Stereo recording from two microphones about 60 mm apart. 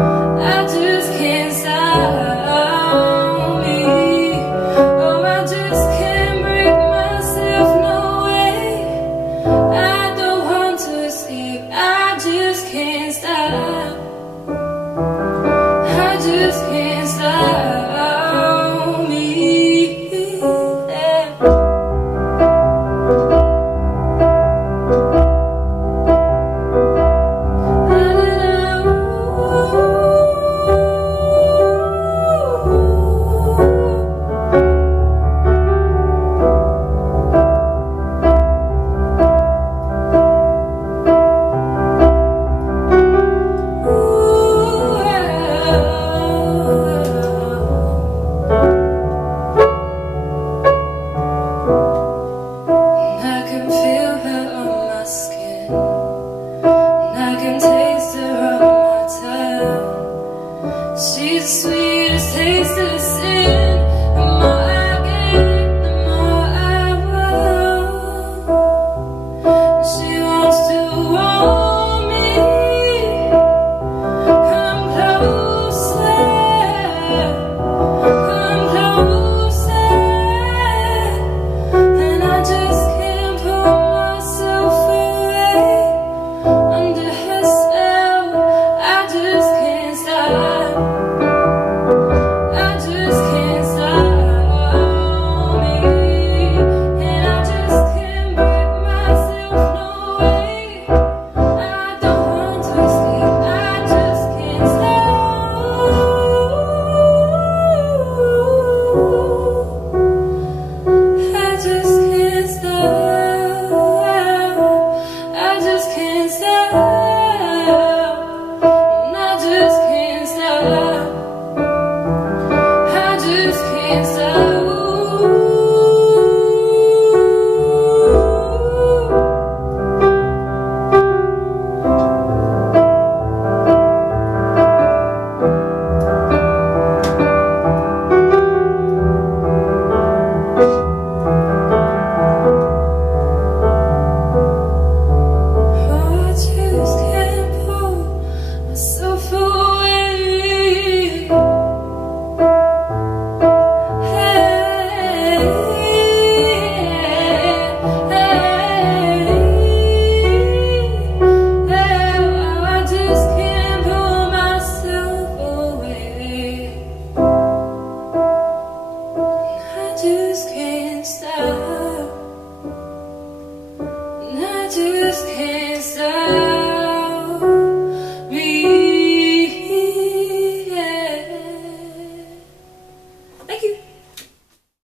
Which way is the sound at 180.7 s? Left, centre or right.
Centre.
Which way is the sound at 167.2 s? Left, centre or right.
Centre.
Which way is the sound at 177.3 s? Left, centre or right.
Centre.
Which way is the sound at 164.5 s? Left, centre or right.
Centre.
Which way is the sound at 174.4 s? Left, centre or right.
Centre.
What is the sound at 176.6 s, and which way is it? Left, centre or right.
Music, left.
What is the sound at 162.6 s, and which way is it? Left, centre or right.
Music, centre.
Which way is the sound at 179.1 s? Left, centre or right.
Centre.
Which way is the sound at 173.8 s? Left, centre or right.
Centre.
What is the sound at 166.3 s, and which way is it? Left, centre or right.
Mantra, centre.